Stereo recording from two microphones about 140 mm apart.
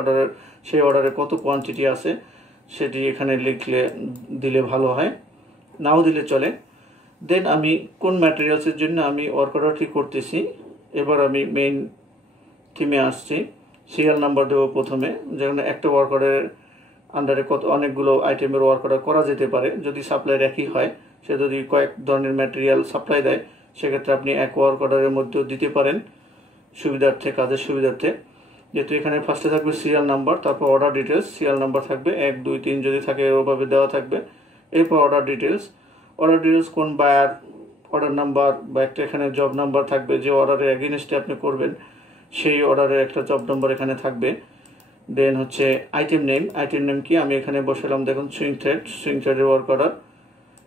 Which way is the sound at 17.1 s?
50° right (ahead or behind).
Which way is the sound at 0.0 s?
50° right (ahead or behind).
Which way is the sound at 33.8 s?
50° right (ahead or behind).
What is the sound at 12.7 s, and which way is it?
Speech, 50° right (ahead or behind).